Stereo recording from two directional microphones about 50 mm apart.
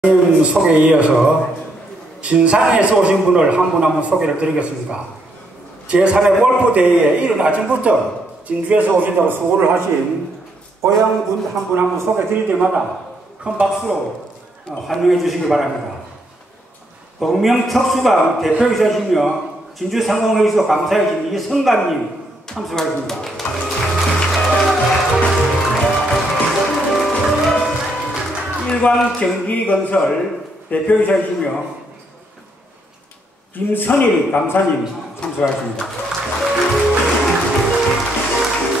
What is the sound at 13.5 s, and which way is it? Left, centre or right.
A man's voice, right.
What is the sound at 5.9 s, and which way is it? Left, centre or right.
A man's voice, right.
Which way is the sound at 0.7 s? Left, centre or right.
Right.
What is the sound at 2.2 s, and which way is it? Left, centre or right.
A man's voice, right.